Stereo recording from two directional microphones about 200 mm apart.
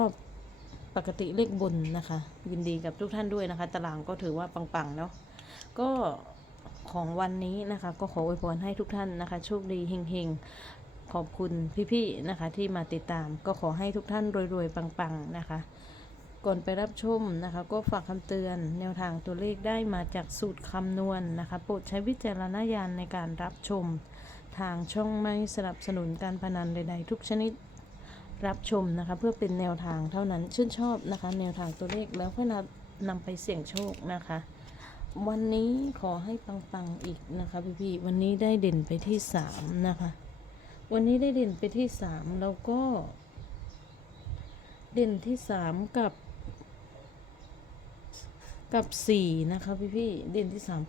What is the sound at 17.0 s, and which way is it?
A woman's voice, 20° left (ahead or behind).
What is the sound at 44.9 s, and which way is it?
A woman's voice, 40° left (ahead or behind).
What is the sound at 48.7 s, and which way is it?
A woman's voice, 40° left (ahead or behind).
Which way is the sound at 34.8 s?
15° left (ahead or behind).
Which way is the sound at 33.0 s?
5° right (ahead or behind).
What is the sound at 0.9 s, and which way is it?
A woman's voice, 25° left (ahead or behind).